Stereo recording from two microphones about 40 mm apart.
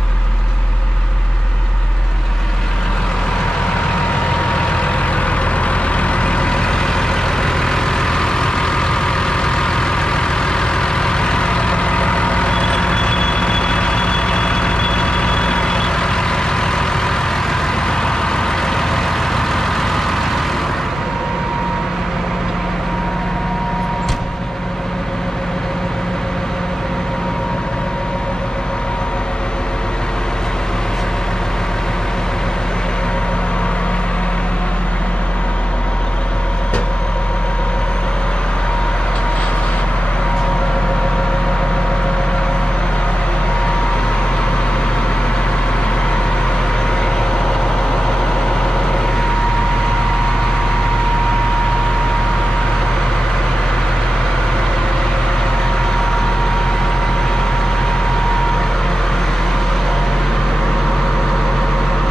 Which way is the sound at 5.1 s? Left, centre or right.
Left.